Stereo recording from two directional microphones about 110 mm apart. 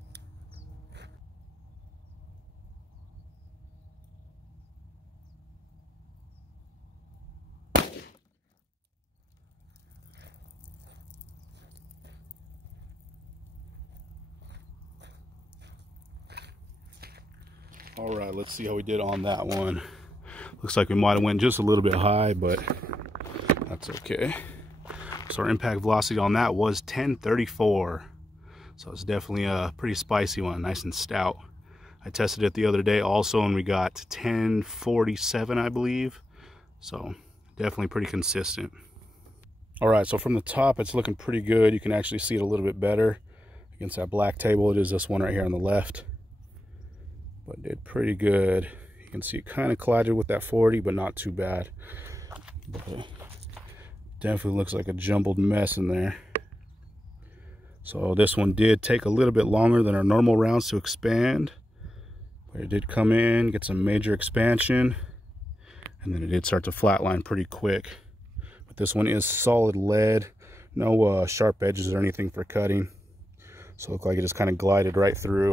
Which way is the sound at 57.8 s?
15° right (ahead or behind).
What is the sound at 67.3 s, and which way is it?
Speech, centre (ahead or behind).